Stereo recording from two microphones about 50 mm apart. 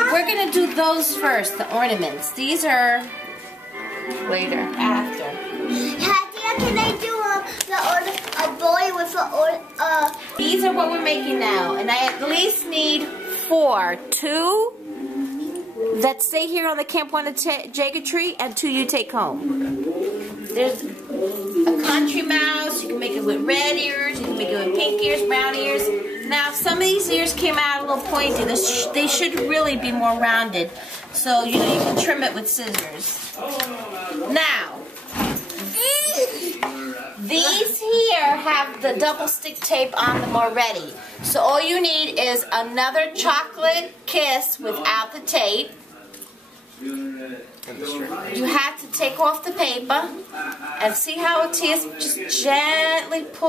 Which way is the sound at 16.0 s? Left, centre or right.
Right.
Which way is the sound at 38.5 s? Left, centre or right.
Right.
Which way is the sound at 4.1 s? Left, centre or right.
Right.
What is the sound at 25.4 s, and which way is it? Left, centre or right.
Child singing, centre.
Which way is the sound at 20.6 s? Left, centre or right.
Right.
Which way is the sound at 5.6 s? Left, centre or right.
Right.